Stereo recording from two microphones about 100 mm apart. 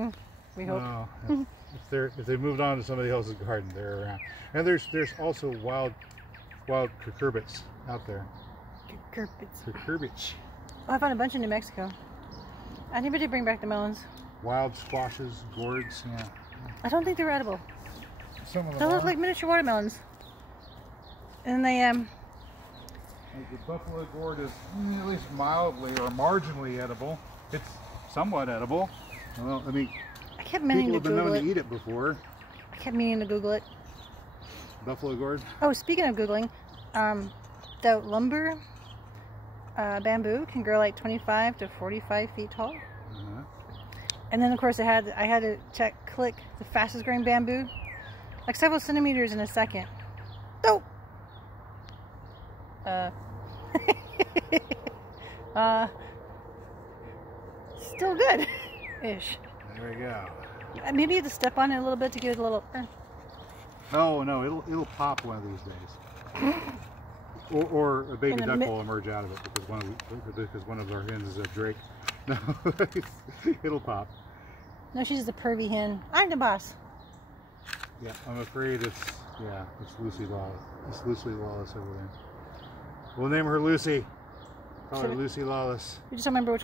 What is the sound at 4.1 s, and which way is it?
Speech, 30° left (ahead or behind).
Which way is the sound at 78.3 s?
10° right (ahead or behind).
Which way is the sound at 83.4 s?
25° left (ahead or behind).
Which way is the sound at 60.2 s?
10° right (ahead or behind).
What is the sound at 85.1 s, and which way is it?
Speech, 35° left (ahead or behind).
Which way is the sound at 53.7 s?
25° right (ahead or behind).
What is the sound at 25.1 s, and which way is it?
Speech, 50° right (ahead or behind).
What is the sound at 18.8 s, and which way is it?
Speech, 35° right (ahead or behind).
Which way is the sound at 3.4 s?
35° right (ahead or behind).